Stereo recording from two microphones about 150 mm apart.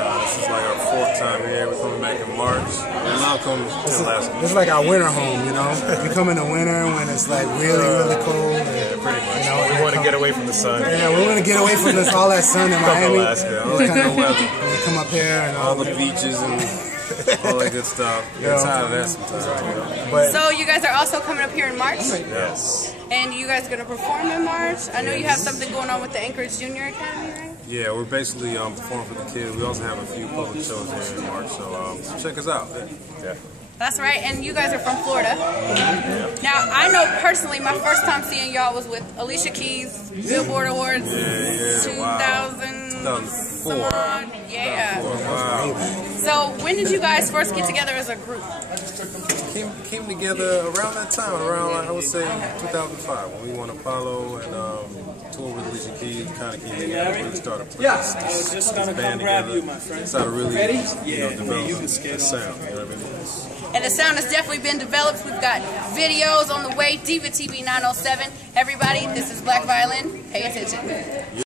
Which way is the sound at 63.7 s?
Centre (ahead or behind).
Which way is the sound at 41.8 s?
10° right (ahead or behind).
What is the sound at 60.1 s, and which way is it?
Speech, 15° right (ahead or behind).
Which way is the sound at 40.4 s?
5° right (ahead or behind).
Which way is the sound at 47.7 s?
5° right (ahead or behind).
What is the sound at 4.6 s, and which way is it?
A man's voice, 15° left (ahead or behind).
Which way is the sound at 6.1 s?
15° left (ahead or behind).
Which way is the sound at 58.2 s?
80° right.